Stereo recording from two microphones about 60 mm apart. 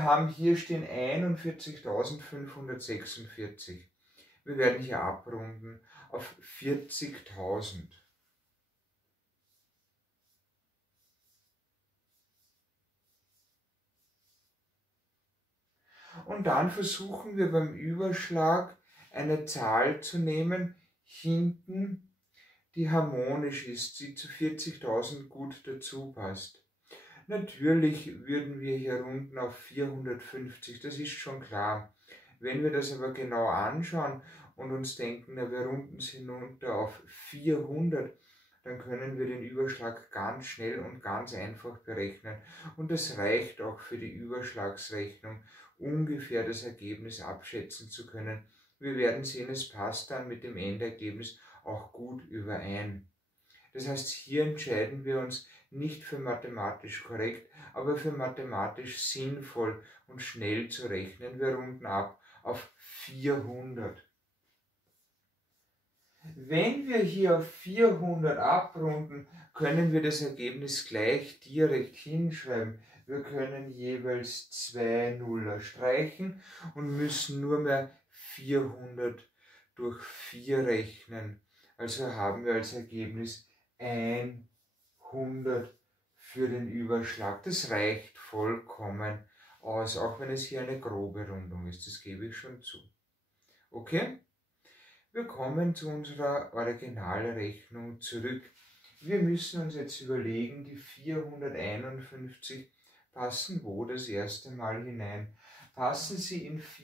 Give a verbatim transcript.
Wir haben hier stehen einundvierzigtausendfünfhundertsechsundvierzig. Wir werden hier abrunden auf vierzigtausend. Und dann versuchen wir beim Überschlag eine Zahl zu nehmen, hinten, die harmonisch ist, die zu vierzigtausend gut dazu passt. Natürlich würden wir hier runden auf vierhundertfünfzig, das ist schon klar. Wenn wir das aber genau anschauen und uns denken, na, wir runden es hinunter auf vierhundert, dann können wir den Überschlag ganz schnell und ganz einfach berechnen. Und das reicht auch für die Überschlagsrechnung, ungefähr das Ergebnis abschätzen zu können. Wir werden sehen, es passt dann mit dem Endergebnis auch gut überein. Das heißt, hier entscheiden wir uns nicht für mathematisch korrekt, aber für mathematisch sinnvoll und schnell zu rechnen. Wir runden ab auf vierhundert. Wenn wir hier auf vierhundert abrunden, können wir das Ergebnis gleich direkt hinschreiben. Wir können jeweils zwei Nuller streichen und müssen nur mehr vierhundert durch vier rechnen. Also haben wir als Ergebnis hundert für den Überschlag. Das reicht vollkommen aus, auch wenn es hier eine grobe Rundung ist, das gebe ich schon zu. Okay? Wir kommen zu unserer Originalrechnung zurück. Wir müssen uns jetzt überlegen, die vierhunderteinundfünfzig passen wo das erste Mal hinein? Passen sie in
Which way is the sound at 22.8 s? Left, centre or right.
Left.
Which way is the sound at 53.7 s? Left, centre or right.
Left.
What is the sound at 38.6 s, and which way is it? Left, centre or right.
Speech, left.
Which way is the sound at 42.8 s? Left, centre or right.
Left.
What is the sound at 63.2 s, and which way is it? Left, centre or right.
Speech, centre.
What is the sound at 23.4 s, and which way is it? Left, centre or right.
Speech, left.